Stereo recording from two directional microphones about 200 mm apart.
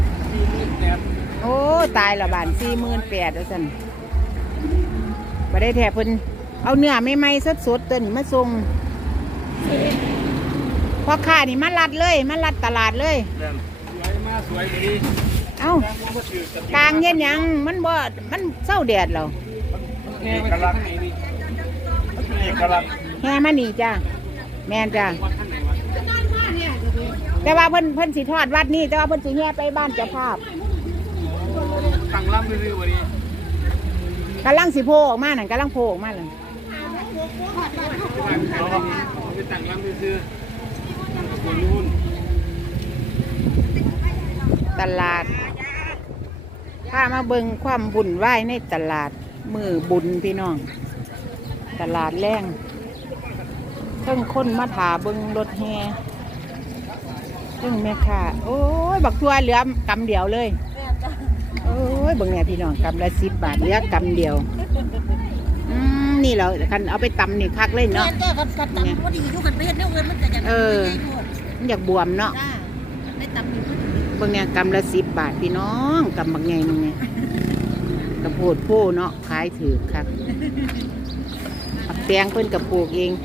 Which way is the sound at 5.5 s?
10° left (ahead or behind).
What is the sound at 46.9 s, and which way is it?
Speech, 5° right (ahead or behind).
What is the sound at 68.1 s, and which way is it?
Speech, 20° left (ahead or behind).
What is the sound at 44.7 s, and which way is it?
Speech, 5° left (ahead or behind).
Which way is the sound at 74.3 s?
Centre (ahead or behind).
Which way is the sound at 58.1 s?
5° right (ahead or behind).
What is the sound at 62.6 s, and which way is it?
Speech, centre (ahead or behind).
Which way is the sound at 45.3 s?
40° right (ahead or behind).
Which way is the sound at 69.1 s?
50° left (ahead or behind).